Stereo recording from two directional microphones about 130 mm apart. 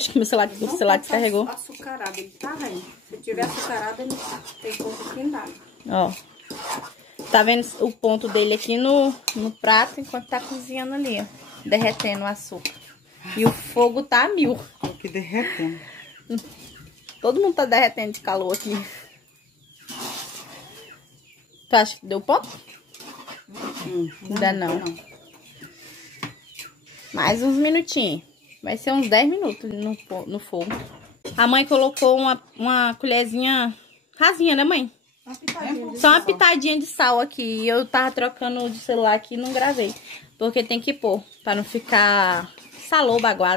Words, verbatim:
Acho que meu celular, o celular descarregou. Açucarado, ele tá aí. Se tiver açucarado, ele tem ponto aqui embaixo. Ó. Tá vendo o ponto dele aqui no, no prato, enquanto tá cozinhando ali, ó. Derretendo o açúcar. E o fogo tá a mil. Tô aqui derretendo. Todo mundo tá derretendo de calor aqui. Tu acha que deu ponto? Hum, Ainda não. não. Mais uns minutinhos. Vai ser uns dez minutos no, no fogo. A mãe colocou uma, uma colherzinha rasinha, né, mãe? Uma pitadinha Só uma pitadinha de sal aqui. E eu tava trocando de celular aqui e não gravei. Porque tem que pôr, pra não ficar saloba aguado.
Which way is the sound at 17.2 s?
30° left (ahead or behind).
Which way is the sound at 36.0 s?
60° left (ahead or behind).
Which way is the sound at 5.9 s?
55° left (ahead or behind).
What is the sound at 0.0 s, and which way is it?
Speech, 50° left (ahead or behind).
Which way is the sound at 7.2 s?
50° left (ahead or behind).